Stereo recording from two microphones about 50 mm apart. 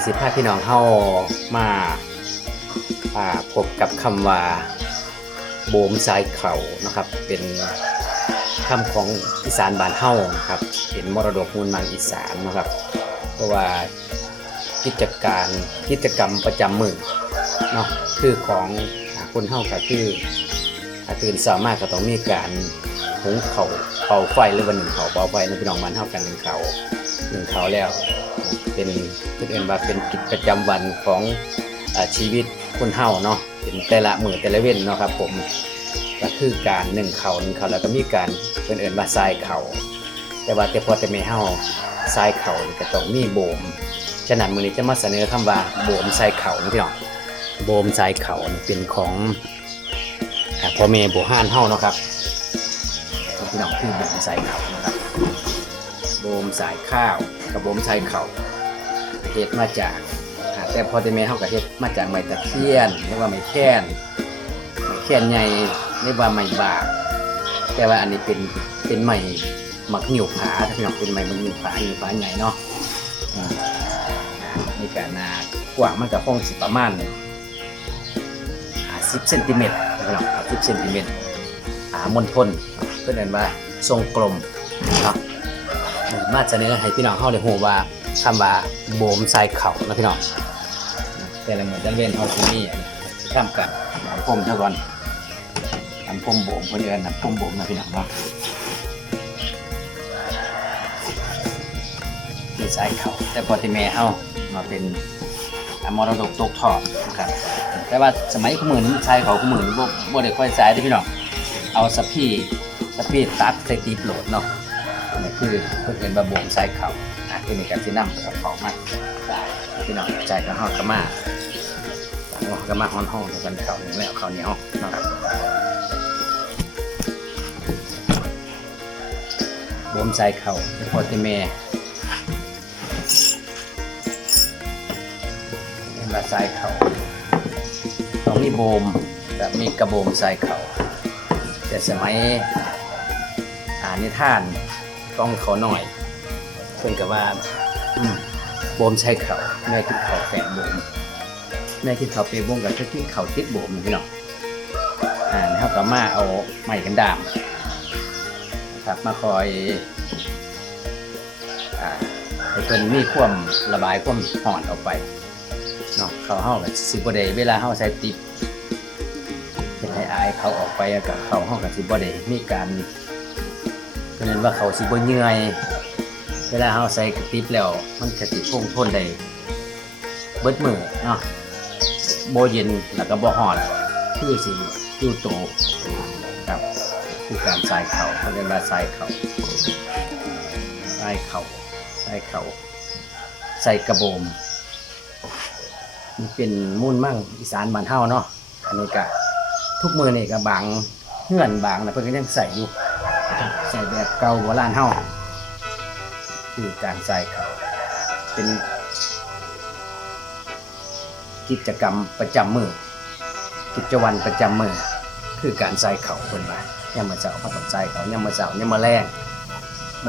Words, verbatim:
สิพาพี่น้องเฮามาพบกับคำว่าโบมสายเข่านะครับเป็นคำของอีสานบ้านเฮานะครับเป็นมรดกมูลมังอีสานนะครับเพราะว่ากิจการกิจกรรมประจำมื้อเนาะคือของคนเฮาก็คือตื่นสามารถก็ต้องมีการหุงข้าวเป่าไฟหรือว่าหนึ่งข้าวเป่าไฟในพี่น้องบ้านเฮากันหนึ่งข้าวหนึ่งข้าวแล้วเป็นเป็นเรียกว่าเป็นกิจประจำวันของชีวิตคนเฮาเนาะเป็นแต่ละมื้อแต่ละเว้นเนาะครับผมก็คือการหนึ่งข้าวหนึ่งข้าวแล้วก็มีการเป็นเอิ้นว่าทรายข้าวแต่ว่าแต่พอแต่ไม่เฮาทรายข้าวก็ต้องมีโบมฉะนั้นมื้อนี้จะมาเสนอคำว่าโบมทรายข้าวนะพี่น้องโบมทรายข้าวเป็นของพ่อแม่โบราณเฮาเนาะครับพี่น้องคือโบมทรายข้าวนะครับโบมทรายข้าวกับโบมทรายข้าวเฮ็ดมาจากแต่พอแต่แม่เฮาก็เฮ็ดมาจากไม้ตะเคียนหรือว่าไม้แค้นไม้แค้นใหญ่เรียกว่าไม้บากแต่ว่าอันนี้เป็นเป็นไม้หมักนิ้วผาพี่น้องเป็นไม้หมักนิ้วผานิ้วผาใหญ่เนาะนี่ก็หน้ากว้างมันก็คงสิประมาณห้าสิบเซนติเมตรพี่น้องห้าสิบเซนติเมตรหามณฑลเพิ่นเรียกว่าทรงกลมเนาะมาเสนอให้พี่น้องเฮาได้ฮู้ว่าคำว่าโบมทรายเข่านะพี่น้องแต่ละเหมือนจะเล่นเอาที่นี่ทำกับน้ำพรมเท่าก่อนน้ำพรมโบมเพื่อนน้ำพรมโบมนะพี่น้องเนาะคือทรายเข่าแต่พอที่แม่เอามาเป็นมรดกตกทอดนะครับแต่ว่าสมัยขมือทรายเข่าขมือบ่บ่ได้ค่อยทรายได้พี่น้องเอาสะพี่สะพี่ตัดใส่ตีโปรดเนาะนี่คือเพื่อนมาโบมทรายเข่าคือมีการที่นำกับของมาพี่น้องใจกับห่อกระมาห่อกระมาห้อนห้องกันเข่าหนึ่งแล้วเข่าเหนียวนะครับโบมทรายเข่าพอที่แม่มาทรายเข่าต้องมีโบมกับมีกระโบมทรายเข่าแต่สมัยอ่านนิทานต้องเขาหน่อยเพิ่นก็ว่าโบมใช้เข่าแม่คิดเข่าแฝงโบมแม่คิดเข่าเปรย์โบมกับคิดเข่าติดโบมพี่น้องอ่าเฮาก็มาเอาไม้กันดามครับมาคอยอ่าให้เพิ่นมีความระบายความร้อนออกไปเนาะเขาเฮาก็สิบ่ได้เวลาเฮาใส่ติดเฮ็ดให้อายเขาออกไปกับเขาเฮาก็สิบ่ได้มีการเพิ่นว่าเขาสิบ่เหนื่อยเวลาเราใส่กระติบแล้วมันจะติดคงทนได้เบิดมือเนาะโบเย็นแล้วก็บ่ฮ้อนคือสิอยู่โตครับคือการทรายเข่าเขาเรียกว่าทรายเข่าทรายเข่าทรายเข่าใส่กระโบมมันเป็นมูลมั่งอีสานบ้านเฮาเนาะอันนี้ก็ทุกมือนี่ก็บางเฮือนบางนะเพิ่นก็ยังใส่อยู่ใส่แบบเก่าโบราณเฮาคือการทรายเข่าเป็นกิจกรรมประจำมือกิจวัตรประจำมือคือการทรายเข่าเพิ่นว่าย่ามมื้อเช้าเขาต้องทรายเข่าย่ามมื้อเช้าย่ามมื้อแลง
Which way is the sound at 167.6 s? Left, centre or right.
Centre.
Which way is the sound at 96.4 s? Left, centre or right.
Centre.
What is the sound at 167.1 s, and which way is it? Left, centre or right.
Speech, right.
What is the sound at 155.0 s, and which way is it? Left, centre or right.
Music, centre.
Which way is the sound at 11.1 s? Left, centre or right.
Centre.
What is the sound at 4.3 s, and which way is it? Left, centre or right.
Speech, right.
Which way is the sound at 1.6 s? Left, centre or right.
Centre.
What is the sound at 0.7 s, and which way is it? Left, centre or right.
Speech, centre.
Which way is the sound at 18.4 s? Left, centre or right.
Centre.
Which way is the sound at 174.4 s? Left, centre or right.
Right.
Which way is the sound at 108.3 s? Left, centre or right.
Centre.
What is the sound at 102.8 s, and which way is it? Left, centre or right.
Speech, centre.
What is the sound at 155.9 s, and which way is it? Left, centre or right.
Speech, centre.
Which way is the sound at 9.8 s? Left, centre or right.
Right.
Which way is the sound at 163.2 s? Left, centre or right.
Centre.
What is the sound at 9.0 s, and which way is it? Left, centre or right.
Speech, centre.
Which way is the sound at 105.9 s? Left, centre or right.
Centre.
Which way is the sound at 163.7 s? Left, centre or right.
Centre.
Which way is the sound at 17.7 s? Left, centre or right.
Right.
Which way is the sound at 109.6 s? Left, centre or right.
Centre.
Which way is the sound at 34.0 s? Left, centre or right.
Right.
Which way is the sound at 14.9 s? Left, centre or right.
Right.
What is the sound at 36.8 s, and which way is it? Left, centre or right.
Speech, centre.